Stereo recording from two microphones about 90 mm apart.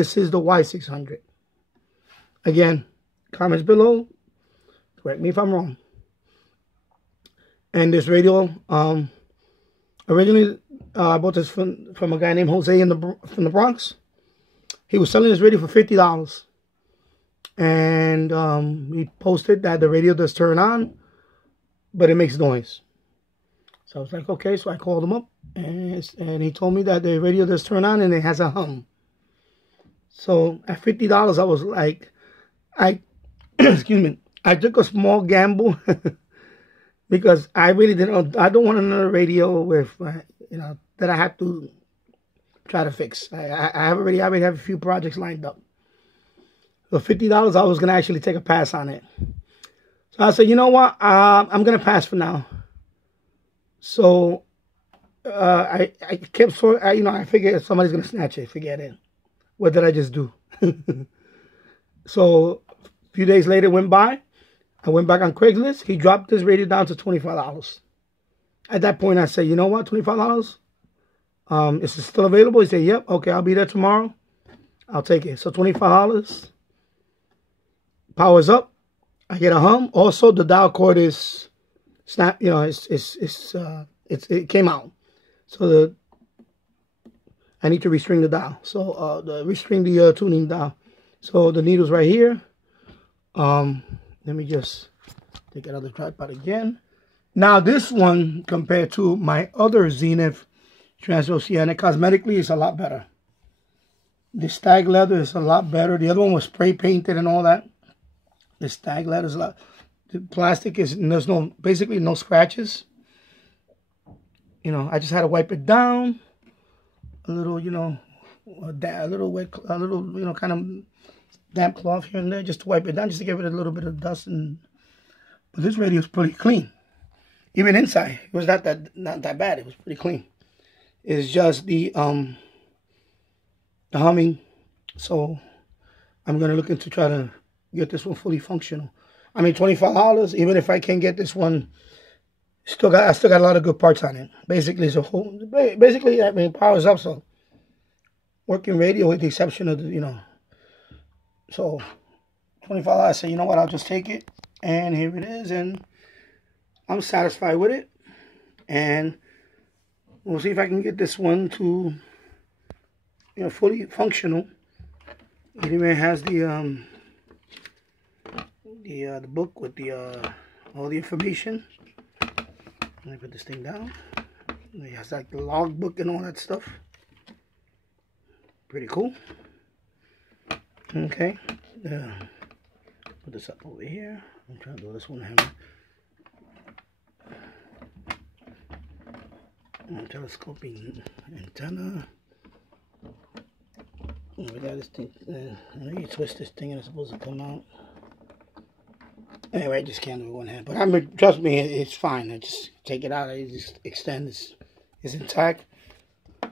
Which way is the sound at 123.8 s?
35° left (ahead or behind).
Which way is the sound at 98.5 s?
25° left (ahead or behind).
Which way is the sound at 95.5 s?
55° left (ahead or behind).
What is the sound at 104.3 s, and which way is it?
Speech, 25° left (ahead or behind).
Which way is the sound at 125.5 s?
35° left (ahead or behind).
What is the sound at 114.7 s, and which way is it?
Speech, 20° left (ahead or behind).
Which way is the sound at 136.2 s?
20° left (ahead or behind).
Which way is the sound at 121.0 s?
50° left (ahead or behind).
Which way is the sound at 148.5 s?
30° left (ahead or behind).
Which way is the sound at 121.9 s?
40° left (ahead or behind).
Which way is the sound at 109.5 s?
20° left (ahead or behind).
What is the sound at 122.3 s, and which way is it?
Speech, 30° left (ahead or behind).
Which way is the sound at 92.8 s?
75° left (ahead or behind).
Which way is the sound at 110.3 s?
15° left (ahead or behind).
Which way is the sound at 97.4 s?
60° left (ahead or behind).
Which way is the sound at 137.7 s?
20° left (ahead or behind).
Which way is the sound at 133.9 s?
20° left (ahead or behind).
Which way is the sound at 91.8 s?
35° left (ahead or behind).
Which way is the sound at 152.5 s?
55° left (ahead or behind).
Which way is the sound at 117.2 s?
30° left (ahead or behind).